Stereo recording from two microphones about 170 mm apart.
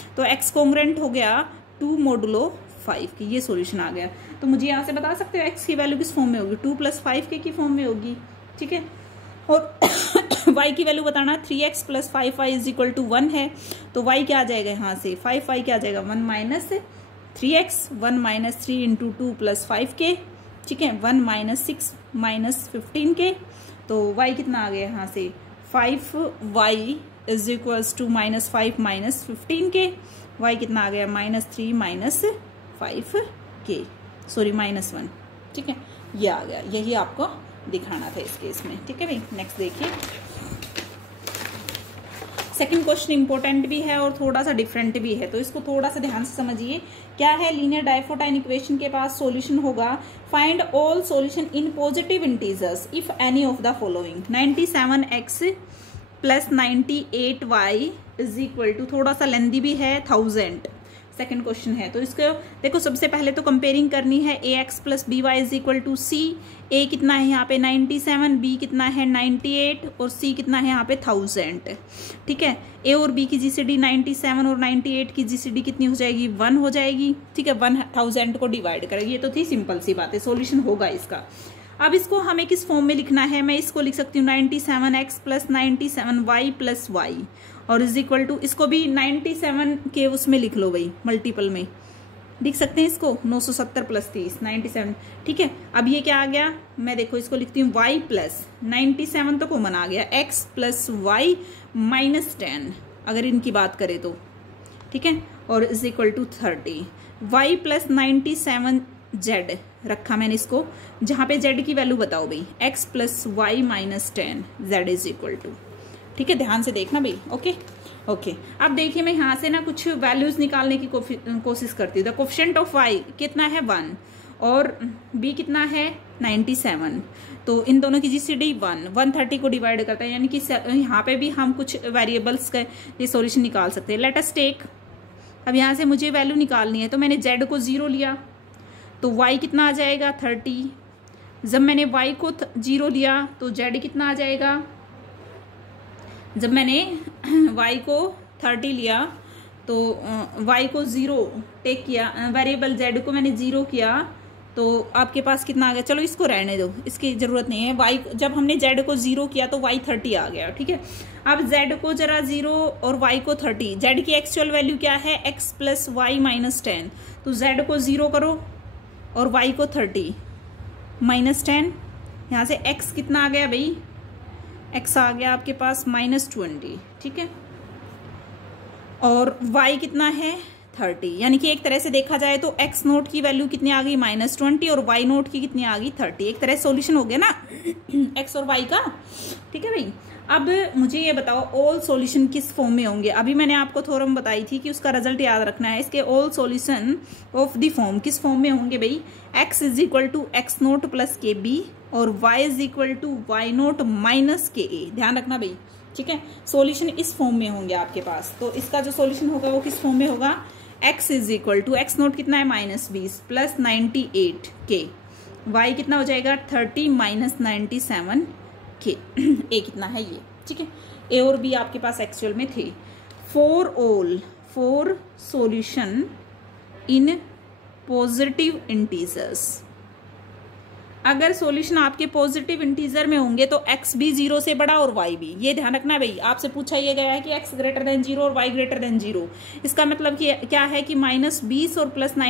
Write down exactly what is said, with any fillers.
तो x congruent हो गया टू मोडुलो फाइव की, ये सॉल्यूशन आ गया। तो मुझे यहाँ से बता सकते हो एक्स की वैल्यू किस फॉर्म में होगी, टू प्लस फाइव के की फॉर्म में होगी, ठीक है। और y की वैल्यू बताना, three x plus five Y is equal to one है, तो y क्या आ जाएगा यहाँ से, फाइव वाई क्या आ जाएगा, one minus three x, one minus three into two plus five के, ठीक है, one minus six minus fifteen के, तो y कितना आ गया यहाँ से, five Y is equals to minus five minus fifteen के, y कितना आ गया, माइनस थ्री माइनस फाइव के, सॉरी माइनस वन, ठीक है, ये आ गया। यही आपको दिखाना था इस केस में, ठीक है भाई। नेक्स्ट देखिए, सेकंड क्वेश्चन इंपॉर्टेंट भी है और थोड़ा सा डिफरेंट भी है, तो इसको थोड़ा सा ध्यान से समझिए। क्या है, लीनियर डाइफोटाइन इक्वेशन के पास सॉल्यूशन होगा, find all solution in positive integers if any of the following, ninety seven x plus ninety eight Y is equal to, थोड़ा सा लेंदी भी है, थाउजेंड, सेकंड क्वेश्चन है। तो इसको देखो, सबसे पहले तो कंपेयरिंग करनी है, ए x plus B Y is equal to सी, ए कितना है यहाँ पे नाइंटी सेवन, बी कितना है नाइंटी एट और सी कितना है यहाँ पे थाउजेंड, ठीक है। ए और बी की जीसीडी नाइंटी सेवन और नाइंटी एट की जीसीडी कितनी हो जाएगी, वन हो जाएगी, ठीक है, वन थाउजेंड को डिवाइड करेगी। ये तो थी सिंपल सी बात है, सॉल्यूशन होगा इसका। अब इसको हमें किस फॉर्म में लिखना है, मैं इसको लिख सकती हूँ ninety seven x plus ninety seven Y plus Y और इज इक्वल टू, इसको भी नाइंटी सेवन के उसमें लिख लो भाई, मल्टीपल में लिख सकते हैं इसको, नौ सौ सत्तर प्लस तीस, नाइंटी सेवन, ठीक है। अब ये क्या आ गया, मैं देखो इसको लिखती हूँ y प्लस नाइंटी सेवन तो कॉमन आ गया, x plus Y minus ten अगर इनकी बात करें तो, ठीक है, और is equal to thirty, y plus ninety seven Z रखा मैंने इसको, जहां पे z की वैल्यू बताओ भाई, x plus Y minus ten, Z is equal to, ठीक है, ध्यान से देखना भाई, ओके ओके। अब देखिए, मैं यहाँ से ना कुछ वैल्यूज निकालने की कोशिश करती हूँ। द कोफिशिएंट ऑफ y कितना है, वन, और b कितना है नाइंटी सेवन, तो इन दोनों की जीसीडी वन, वन थर्टी को डिवाइड करता है, यानी कि यहाँ पे भी हम कुछ वेरिएबल्स का ये सॉल्यूशन निकाल सकते हैं। लेट अस टेक, अब यहाँ से मुझे वैल्यू निकालनी है, तो मैंने z को जीरो लिया, तो y कितना आ जाएगा थर्टी, जब मैंने y को जीरो लिया तो z कितना आ जाएगा, जब मैंने y को थर्टी लिया तो y को जीरो टेक किया, वेरिएबल z को मैंने जीरो किया, तो आपके पास कितना आ गया, चलो इसको रहने दो, इसकी जरूरत नहीं है। y जब हमने z को जीरो किया तो y थर्टी आ गया, ठीक है। अब z को जरा जीरो और y को थर्टी, z की एक्चुअल वैल्यू क्या है, x plus Y minus ten, तो z को जीरो करो और y को थर्टी माइनस टेन, यहाँ से x कितना आ गया भाई, x आ गया आपके पास माइनस ट्वेंटी, ठीक है, और y कितना है थर्टी, यानी कि एक तरह से देखा जाए तो x नोट की वैल्यू कितनी आ गई माइनस ट्वेंटी और y नोट की कितनी आ गई थर्टी, एक तरह से सॉल्यूशन हो गया ना x और y का, ठीक है भाई। अब मुझे ये बताओ ऑल सॉल्यूशन किस फॉर्म में होंगे, अभी मैंने आपको थ्योरम बताई थी कि उसका रिजल्ट याद रखना है। इसके all solution of the form किस फॉर्म में होंगे भाई, x is equal to x note plus के बी और y is equal to Y note minus के ए, ध्यान रखना भाई, ठीक है। सॉल्यूशन इस फॉर्म में होंगे आपके पास, तो इसका जो सॉल्यूशन होगा वो किस फॉर्म में होगा, x is equal to x note कितना है माइनस बीस प्लस नाइन्टी एट के, y कितना हो जाएगा थर्टी माइनस नाइन्टी सेवन के, ए कितना है ये, ठीक है। ए और बी आपके पास एक्चुअल में थे। For all, for solution in positive integers, अगर सॉल्यूशन आपके पॉजिटिव इंटीजर में होंगे तो x भी जीरो से बड़ा और y भी, ये ध्यान रखना भाई। आपसे पूछा ये गया है कि x ग्रेटर देन जीरो और y ग्रेटर देन जीरो, इसका मतलब कि क्या है कि माइनस बीस और प्लस नाइन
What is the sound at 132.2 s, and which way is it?
A woman's voice, 50° left (ahead or behind).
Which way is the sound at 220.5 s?
25° left (ahead or behind).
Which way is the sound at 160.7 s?
60° left (ahead or behind).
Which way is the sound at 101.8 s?
60° left (ahead or behind).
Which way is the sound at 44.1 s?
60° left (ahead or behind).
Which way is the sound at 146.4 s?
55° left (ahead or behind).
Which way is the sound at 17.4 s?
40° left (ahead or behind).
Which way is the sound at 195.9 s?
55° left (ahead or behind).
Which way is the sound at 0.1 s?
50° left (ahead or behind).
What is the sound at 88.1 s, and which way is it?
A woman's voice, 60° left (ahead or behind).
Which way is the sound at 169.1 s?
45° left (ahead or behind).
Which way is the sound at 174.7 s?
45° left (ahead or behind).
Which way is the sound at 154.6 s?
65° left (ahead or behind).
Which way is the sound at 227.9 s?
65° left (ahead or behind).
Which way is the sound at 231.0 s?
70° left (ahead or behind).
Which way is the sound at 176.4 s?
65° left (ahead or behind).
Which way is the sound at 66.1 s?
55° left (ahead or behind).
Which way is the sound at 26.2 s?
40° left (ahead or behind).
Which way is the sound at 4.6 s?
65° left (ahead or behind).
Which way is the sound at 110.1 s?
50° left (ahead or behind).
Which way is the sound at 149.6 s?
60° left (ahead or behind).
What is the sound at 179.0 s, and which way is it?
A woman's voice, 50° left (ahead or behind).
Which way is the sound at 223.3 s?
70° left (ahead or behind).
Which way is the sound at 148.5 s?
40° left (ahead or behind).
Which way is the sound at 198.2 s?
60° left (ahead or behind).